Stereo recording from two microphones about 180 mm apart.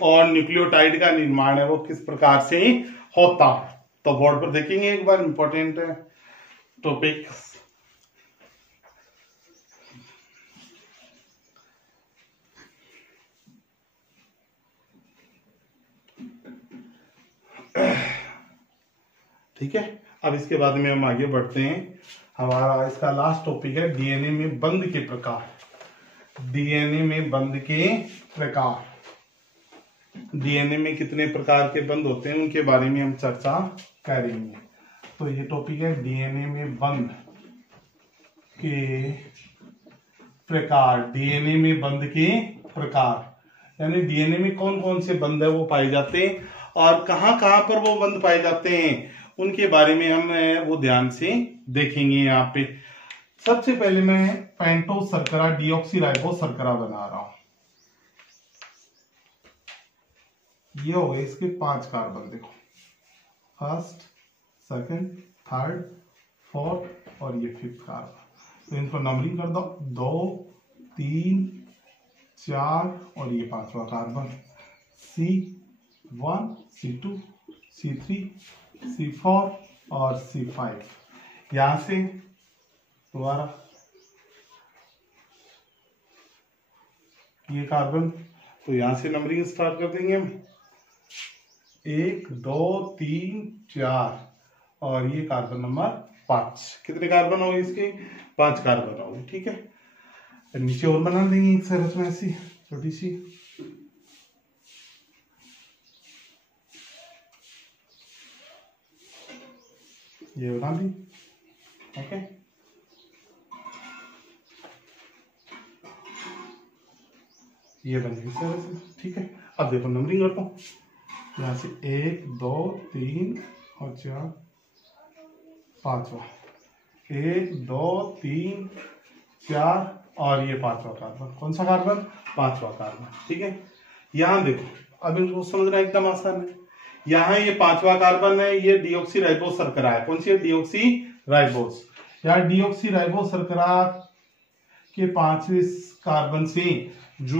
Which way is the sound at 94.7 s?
5° left (ahead or behind).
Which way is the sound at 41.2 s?
20° left (ahead or behind).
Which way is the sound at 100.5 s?
20° left (ahead or behind).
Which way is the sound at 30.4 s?
40° left (ahead or behind).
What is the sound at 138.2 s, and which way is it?
A man's voice, 45° left (ahead or behind).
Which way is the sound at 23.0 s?
15° left (ahead or behind).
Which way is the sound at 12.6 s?
15° right (ahead or behind).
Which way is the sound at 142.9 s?
25° left (ahead or behind).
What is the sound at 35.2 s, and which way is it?
Speech, 30° left (ahead or behind).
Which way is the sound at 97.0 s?
50° left (ahead or behind).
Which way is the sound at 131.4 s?
20° left (ahead or behind).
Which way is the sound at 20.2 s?
55° left (ahead or behind).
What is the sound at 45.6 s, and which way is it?
A man's voice, 35° left (ahead or behind).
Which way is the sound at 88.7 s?
45° left (ahead or behind).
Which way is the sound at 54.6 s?
20° left (ahead or behind).